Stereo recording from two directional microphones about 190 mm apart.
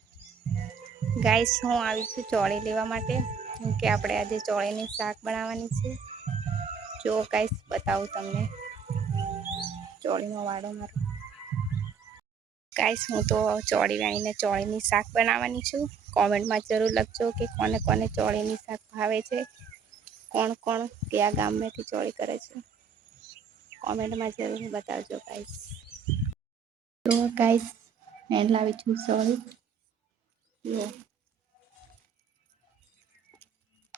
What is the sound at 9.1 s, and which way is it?
Music, 25° right (ahead or behind).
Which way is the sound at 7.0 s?
5° right (ahead or behind).